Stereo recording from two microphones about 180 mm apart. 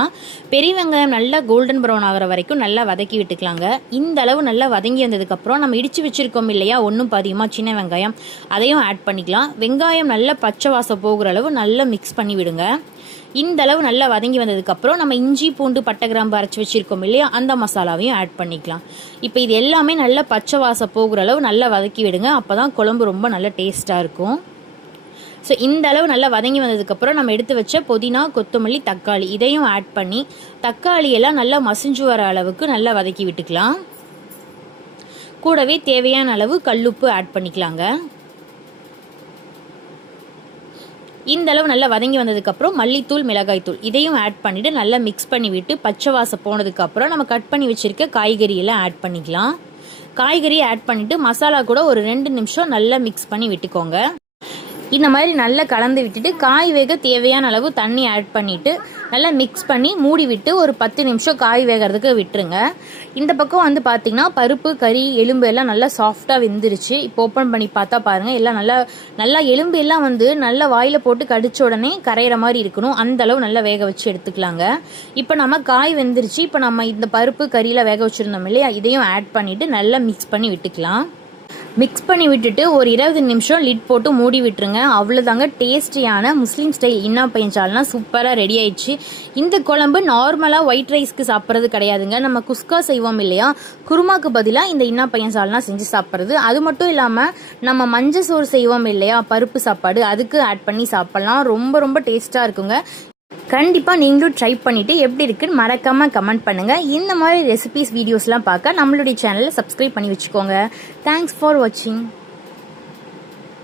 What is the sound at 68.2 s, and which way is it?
A woman's voice, 25° right (ahead or behind).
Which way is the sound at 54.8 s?
20° right (ahead or behind).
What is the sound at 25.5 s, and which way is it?
A woman's voice, 35° right (ahead or behind).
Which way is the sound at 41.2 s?
30° right (ahead or behind).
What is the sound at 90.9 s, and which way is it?
A woman's voice, 30° right (ahead or behind).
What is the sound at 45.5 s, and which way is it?
A woman's voice, 35° right (ahead or behind).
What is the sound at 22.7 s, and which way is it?
A woman's voice, 30° right (ahead or behind).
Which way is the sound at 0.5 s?
35° right (ahead or behind).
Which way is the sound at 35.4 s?
30° right (ahead or behind).